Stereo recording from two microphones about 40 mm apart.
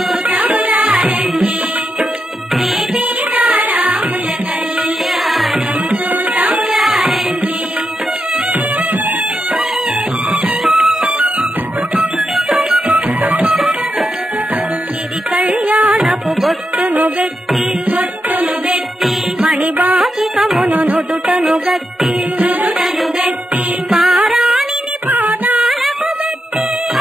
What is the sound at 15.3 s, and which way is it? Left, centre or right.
Music, right.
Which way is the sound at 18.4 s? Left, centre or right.
Right.